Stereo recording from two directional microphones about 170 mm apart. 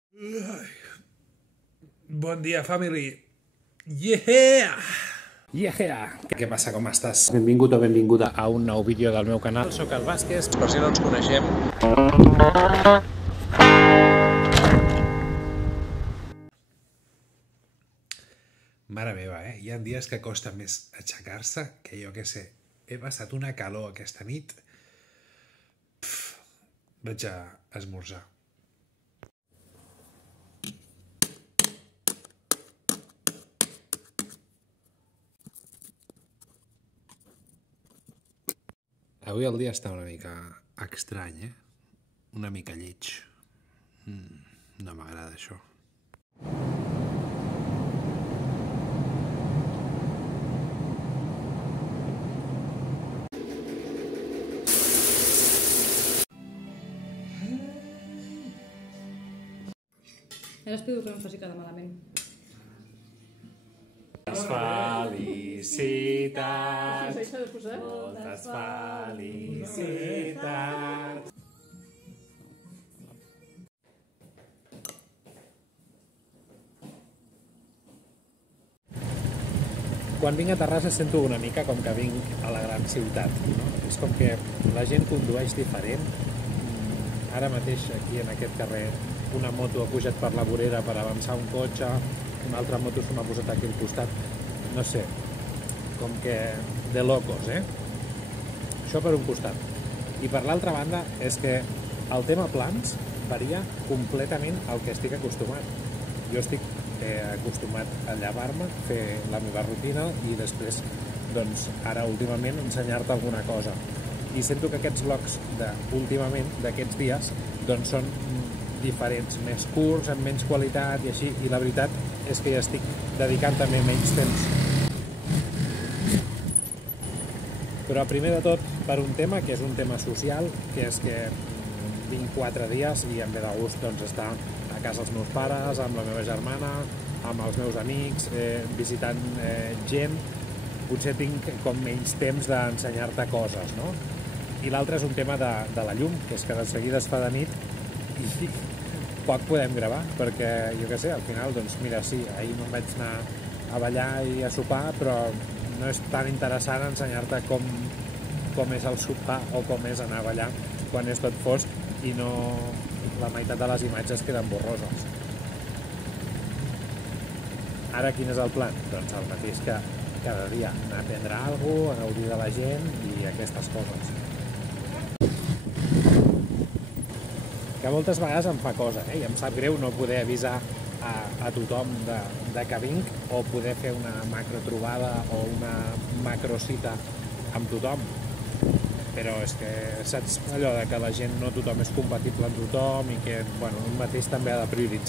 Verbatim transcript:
Bon dia, family. Yeah! Yeah! Què passa, com estàs? Benvingut o benvinguda a un nou vídeo del meu canal. Soc el Vázquez. Per si no ens coneixem. Mare meva, eh? Hi ha dies que costa més aixecar-se que jo què sé. He passat una calor aquesta nit. Pff, vaig a esmorzar. Avui el dia està una mica estrany, eh? Una mica lleig. Mm, no m'agrada això. Ara espero que no em faci quedar malament. Felicitats, moltes felicitats. Quan vinc a Terrassa sento una mica com que vinc a la gran ciutat, no? És com que la gent condueix diferent. Ara mateix aquí en aquest carrer una moto ha pujat per la vorera per avançar un cotxe, una altra moto se m'ha posat aquí al costat, no sé, com que de locos, eh? Això per un costat. I per l'altra banda és que el tema plans varia completament al que estic acostumat. Jo estic eh, acostumat a llevar-me, fer la meva rutina i després, doncs, ara últimament ensenyar-te alguna cosa. I sento que aquests vlogs d'últimament, d'aquests dies, doncs són diferents, més curts, amb menys qualitat i així, i la veritat és que ja estic dedicant també menys temps. Però primer de tot per un tema que és un tema social, que és que vinc quatre dies i em ve de gust doncs, estar a casa dels meus pares, amb la meva germana, amb els meus amics, eh, visitant eh, gent. Potser tinc com menys temps d'ensenyar-te coses, no? I l'altre és un tema de, de la llum, que és que de seguida es fa de nit i poc podem gravar, perquè, jo què sé, al final, doncs mira, sí, ahir no em vaig anar a ballar i a sopar, però no és tan interessant ensenyar-te com, com és el sopar o com és anar a ballar quan és tot fosc i no la meitat de les imatges queden borroses. Ara quin és el plan? Doncs el mateix que cada dia, anar a prendre alguna cosa, a gaudir de la gent i aquestes coses. Que moltes vegades em fa cosa, eh? I em sap greu no poder avisar a, a tothom de, de que vinc o poder fer una macro trobada o una macro cita amb tothom. Però és que saps allò de que la gent no tothom és compatible amb tothom i que bueno, un mateix també ha de prioritzar.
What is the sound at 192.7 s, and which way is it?
Speech, 10° left (ahead or behind).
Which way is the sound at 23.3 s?
Centre (ahead or behind).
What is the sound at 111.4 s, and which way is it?
Speech, 20° left (ahead or behind).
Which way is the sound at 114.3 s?
15° left (ahead or behind).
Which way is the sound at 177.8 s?
5° left (ahead or behind).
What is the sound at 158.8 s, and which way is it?
Speech, 10° left (ahead or behind).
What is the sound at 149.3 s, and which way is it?
Speech, 15° left (ahead or behind).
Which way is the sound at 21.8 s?
5° left (ahead or behind).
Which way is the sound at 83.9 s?
10° left (ahead or behind).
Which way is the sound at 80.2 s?
10° left (ahead or behind).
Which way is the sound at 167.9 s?
15° left (ahead or behind).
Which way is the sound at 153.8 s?
15° left (ahead or behind).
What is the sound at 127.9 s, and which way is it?
Speech, 15° left (ahead or behind).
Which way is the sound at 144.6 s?
15° left (ahead or behind).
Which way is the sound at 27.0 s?
Centre (ahead or behind).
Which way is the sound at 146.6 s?
15° left (ahead or behind).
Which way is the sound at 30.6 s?
20° left (ahead or behind).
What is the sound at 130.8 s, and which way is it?
Speech, 20° left (ahead or behind).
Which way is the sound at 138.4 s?
15° left (ahead or behind).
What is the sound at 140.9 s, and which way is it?
Speech, 10° left (ahead or behind).